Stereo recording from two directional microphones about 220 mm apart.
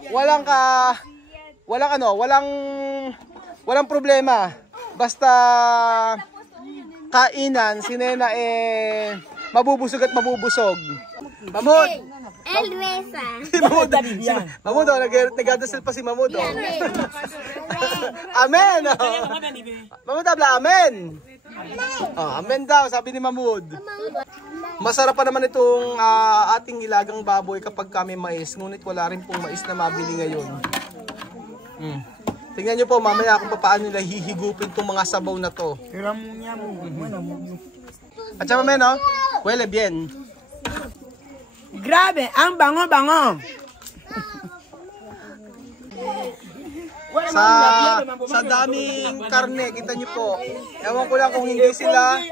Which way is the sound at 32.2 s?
25° left (ahead or behind).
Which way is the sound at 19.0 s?
5° left (ahead or behind).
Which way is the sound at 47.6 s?
Centre (ahead or behind).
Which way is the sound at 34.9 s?
20° left (ahead or behind).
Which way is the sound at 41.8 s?
5° left (ahead or behind).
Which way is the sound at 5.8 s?
25° left (ahead or behind).